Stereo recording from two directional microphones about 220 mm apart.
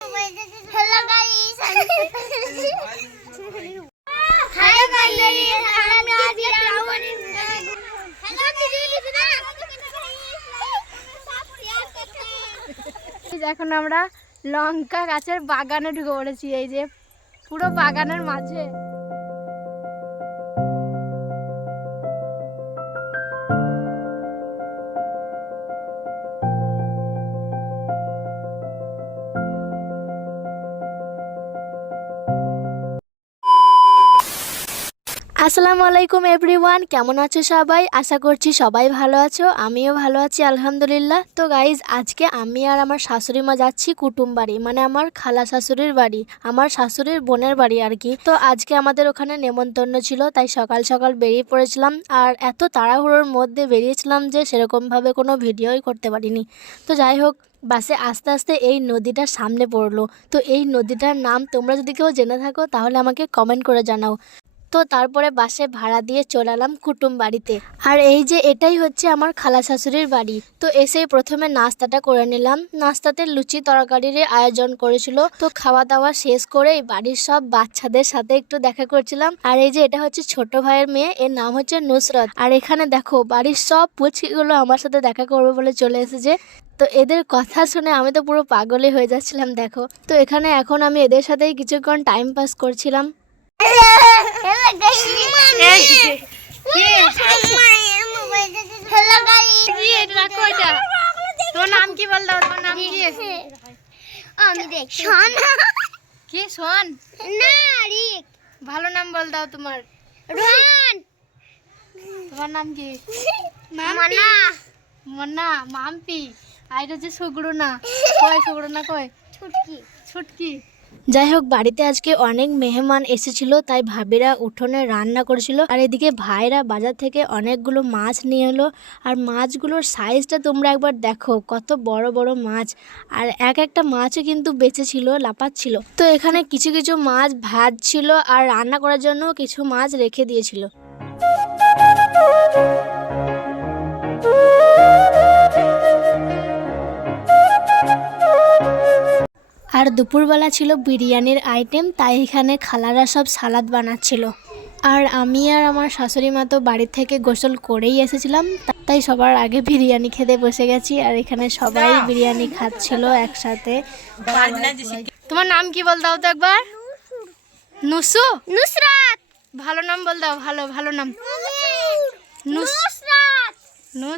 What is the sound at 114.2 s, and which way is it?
A child's voice, 20° left (ahead or behind).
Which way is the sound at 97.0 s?
30° left (ahead or behind).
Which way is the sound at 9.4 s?
20° left (ahead or behind).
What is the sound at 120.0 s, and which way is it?
Speech, 10° right (ahead or behind).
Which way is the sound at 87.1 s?
45° right (ahead or behind).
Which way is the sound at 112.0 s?
5° right (ahead or behind).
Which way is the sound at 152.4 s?
50° right (ahead or behind).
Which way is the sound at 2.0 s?
10° right (ahead or behind).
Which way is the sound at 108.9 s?
15° left (ahead or behind).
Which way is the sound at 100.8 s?
20° left (ahead or behind).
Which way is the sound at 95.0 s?
40° left (ahead or behind).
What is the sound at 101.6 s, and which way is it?
Speech, 10° left (ahead or behind).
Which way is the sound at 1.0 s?
10° right (ahead or behind).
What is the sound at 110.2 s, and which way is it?
A child's voice, 35° left (ahead or behind).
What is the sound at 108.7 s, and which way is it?
Speech, 20° left (ahead or behind).